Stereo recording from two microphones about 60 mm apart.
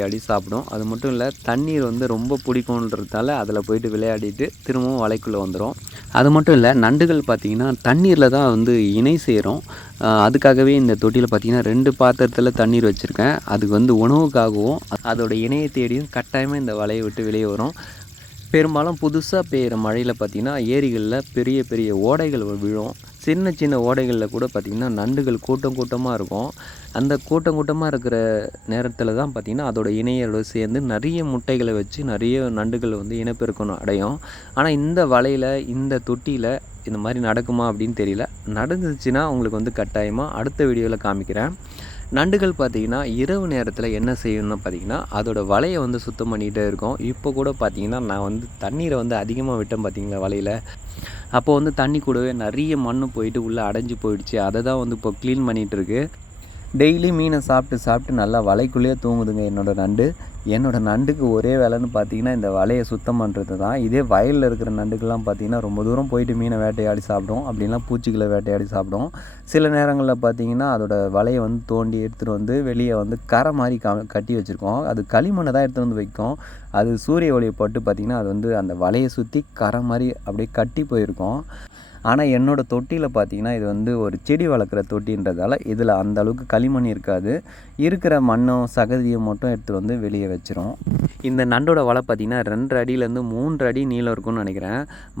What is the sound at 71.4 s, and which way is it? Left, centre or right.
Speech, left.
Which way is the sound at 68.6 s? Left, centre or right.
Left.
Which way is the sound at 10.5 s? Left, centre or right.
Left.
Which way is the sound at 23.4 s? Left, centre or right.
Centre.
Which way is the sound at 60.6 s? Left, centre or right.
Left.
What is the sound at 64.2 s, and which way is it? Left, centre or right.
Speech, left.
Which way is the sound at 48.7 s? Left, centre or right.
Centre.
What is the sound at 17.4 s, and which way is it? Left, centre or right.
Speech, left.